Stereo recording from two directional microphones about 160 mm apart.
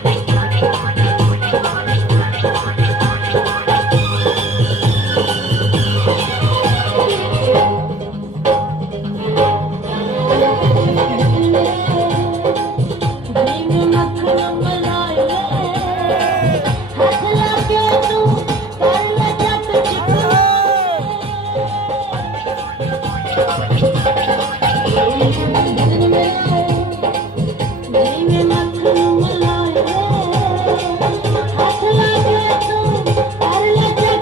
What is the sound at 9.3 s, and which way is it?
Music, 50° right (ahead or behind).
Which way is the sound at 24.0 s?
50° right (ahead or behind).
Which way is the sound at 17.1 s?
25° right (ahead or behind).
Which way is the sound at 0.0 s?
45° right (ahead or behind).